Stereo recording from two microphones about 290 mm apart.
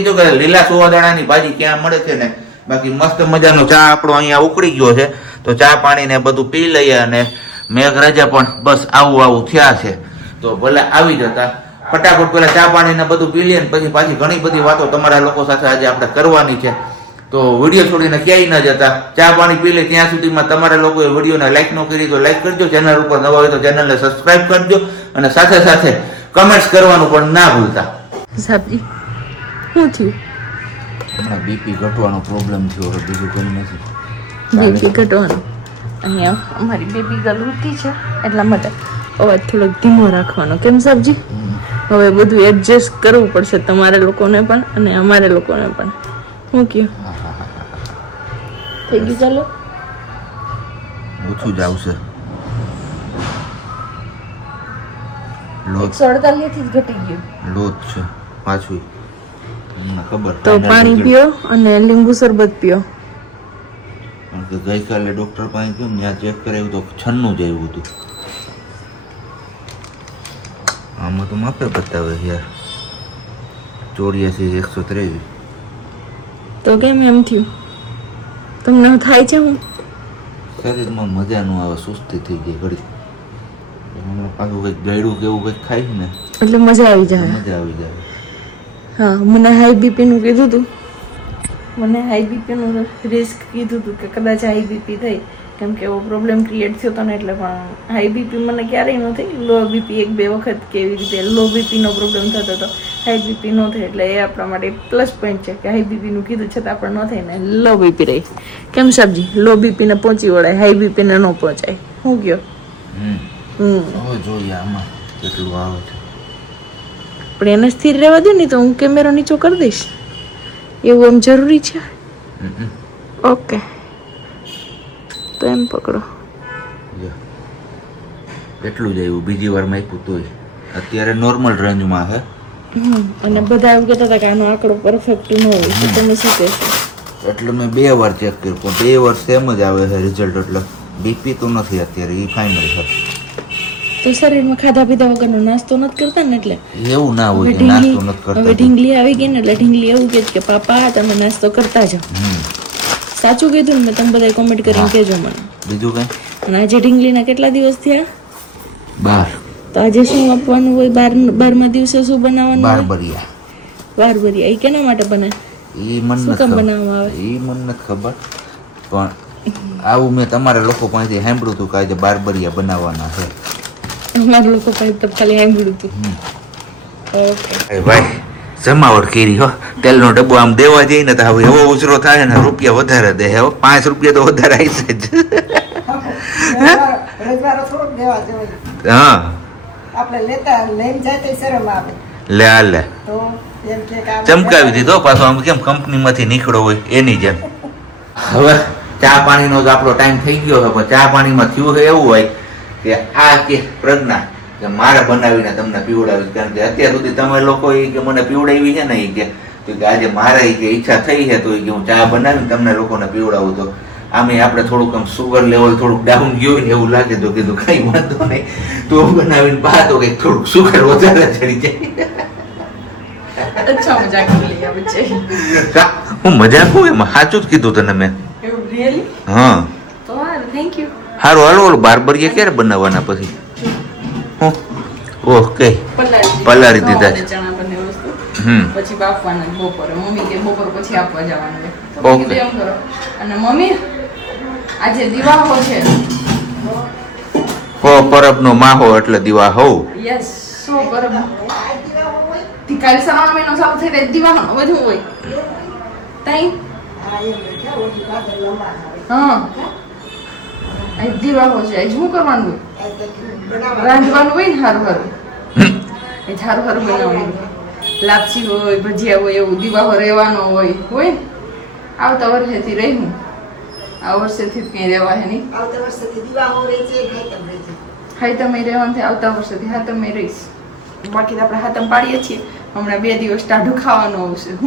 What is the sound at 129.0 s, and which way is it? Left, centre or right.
Speech, centre.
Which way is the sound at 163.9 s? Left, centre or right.
Right.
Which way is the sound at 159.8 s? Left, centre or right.
Right.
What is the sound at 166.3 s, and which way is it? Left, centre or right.
Speech, right.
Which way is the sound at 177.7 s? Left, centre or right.
Centre.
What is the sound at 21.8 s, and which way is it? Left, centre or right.
A man's voice, centre.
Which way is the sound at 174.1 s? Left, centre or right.
Right.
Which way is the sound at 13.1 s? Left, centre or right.
Centre.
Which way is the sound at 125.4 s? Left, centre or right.
Centre.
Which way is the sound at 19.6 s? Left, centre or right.
Centre.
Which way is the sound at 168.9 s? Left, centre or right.
Centre.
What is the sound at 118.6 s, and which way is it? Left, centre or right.
A woman's voice, centre.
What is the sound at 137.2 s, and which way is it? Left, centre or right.
Speech, centre.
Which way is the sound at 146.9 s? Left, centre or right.
Centre.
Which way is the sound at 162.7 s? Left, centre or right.
Centre.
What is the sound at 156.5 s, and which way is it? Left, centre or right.
A woman's voice, right.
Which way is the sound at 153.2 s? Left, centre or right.
Right.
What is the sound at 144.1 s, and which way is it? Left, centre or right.
A woman's voice, centre.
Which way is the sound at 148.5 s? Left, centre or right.
Right.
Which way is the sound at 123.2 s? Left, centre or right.
Centre.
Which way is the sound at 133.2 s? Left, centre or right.
Right.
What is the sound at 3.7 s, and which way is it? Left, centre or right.
A man's voice, centre.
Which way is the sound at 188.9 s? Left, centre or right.
Centre.